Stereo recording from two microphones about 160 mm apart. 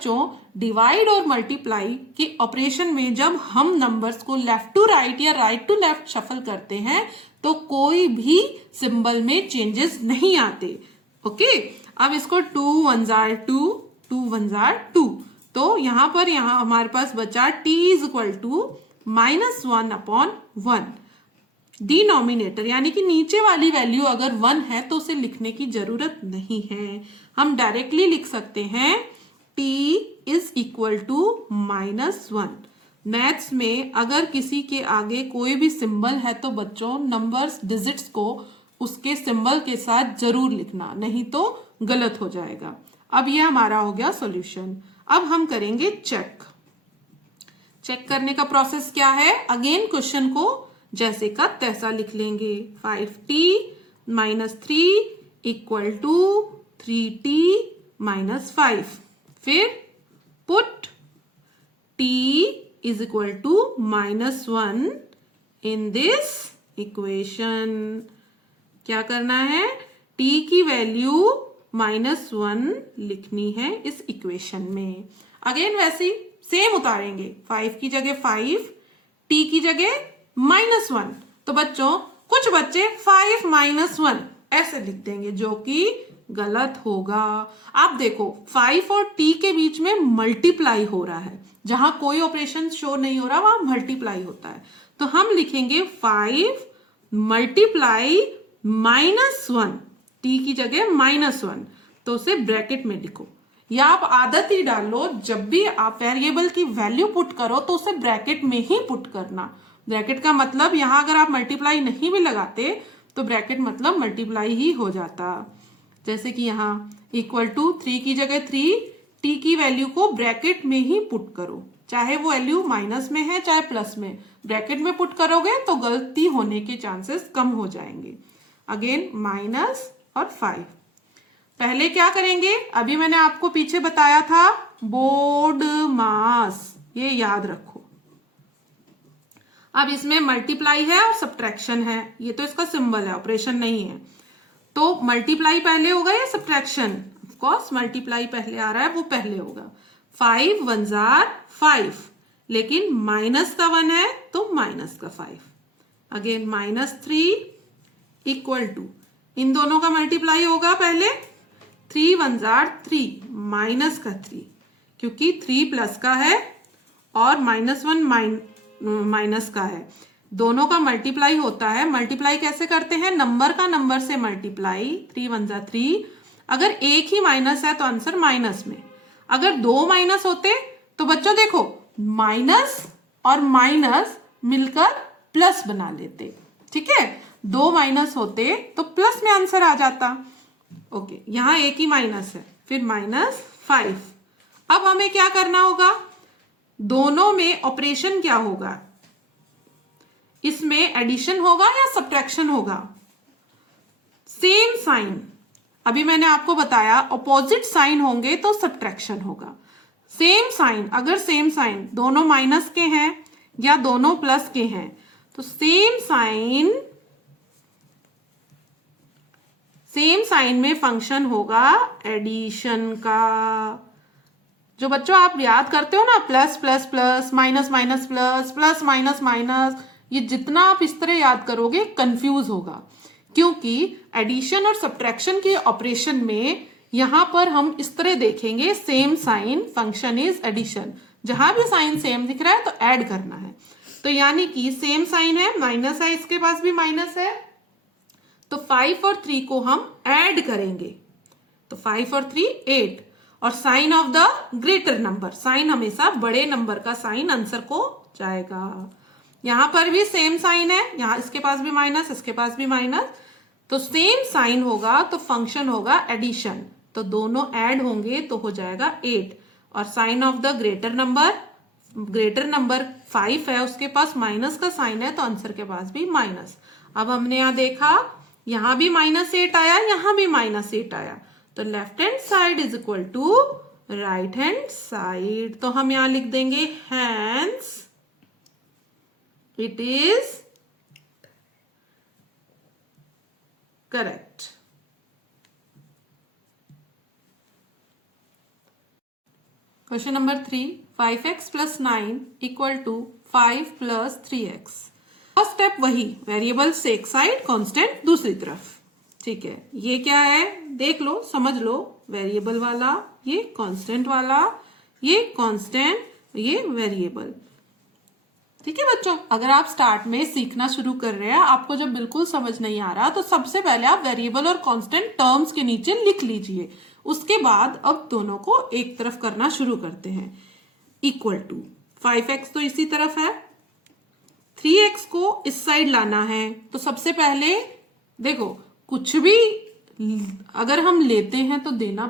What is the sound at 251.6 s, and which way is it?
A woman's voice, 30° right (ahead or behind).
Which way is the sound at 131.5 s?
30° right (ahead or behind).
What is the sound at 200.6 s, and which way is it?
Speech, 25° right (ahead or behind).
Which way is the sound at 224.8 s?
30° right (ahead or behind).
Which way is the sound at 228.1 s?
20° right (ahead or behind).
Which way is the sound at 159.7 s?
25° right (ahead or behind).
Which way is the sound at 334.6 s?
35° right (ahead or behind).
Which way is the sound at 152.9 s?
30° right (ahead or behind).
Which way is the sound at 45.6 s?
30° right (ahead or behind).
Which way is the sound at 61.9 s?
25° right (ahead or behind).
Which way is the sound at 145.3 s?
20° right (ahead or behind).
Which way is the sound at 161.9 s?
25° right (ahead or behind).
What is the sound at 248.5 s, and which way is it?
A woman's voice, 25° right (ahead or behind).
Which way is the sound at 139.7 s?
25° right (ahead or behind).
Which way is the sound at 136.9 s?
20° right (ahead or behind).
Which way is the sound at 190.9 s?
30° right (ahead or behind).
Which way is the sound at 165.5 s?
25° right (ahead or behind).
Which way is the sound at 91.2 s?
30° right (ahead or behind).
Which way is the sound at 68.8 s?
25° right (ahead or behind).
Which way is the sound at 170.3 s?
25° right (ahead or behind).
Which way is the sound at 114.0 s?
30° right (ahead or behind).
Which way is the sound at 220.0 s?
25° right (ahead or behind).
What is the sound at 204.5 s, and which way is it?
A woman's voice, 30° right (ahead or behind).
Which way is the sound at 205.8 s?
30° right (ahead or behind).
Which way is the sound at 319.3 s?
35° right (ahead or behind).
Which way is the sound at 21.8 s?
35° right (ahead or behind).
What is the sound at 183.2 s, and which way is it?
A woman's voice, 15° right (ahead or behind).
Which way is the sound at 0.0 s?
35° right (ahead or behind).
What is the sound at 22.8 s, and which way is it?
A woman's voice, 35° right (ahead or behind).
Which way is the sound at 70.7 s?
25° right (ahead or behind).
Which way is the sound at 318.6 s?
40° right (ahead or behind).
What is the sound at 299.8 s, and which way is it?
A woman's voice, 35° right (ahead or behind).